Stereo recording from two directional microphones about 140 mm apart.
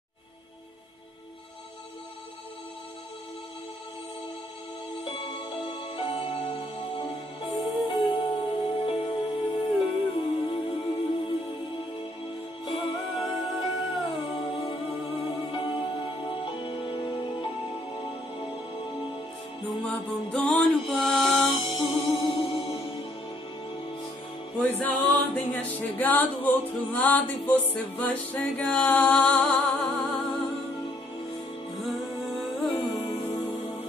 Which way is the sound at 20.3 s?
5° left (ahead or behind).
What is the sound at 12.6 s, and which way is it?
Music, 30° left (ahead or behind).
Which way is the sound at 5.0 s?
35° left (ahead or behind).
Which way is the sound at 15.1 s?
30° left (ahead or behind).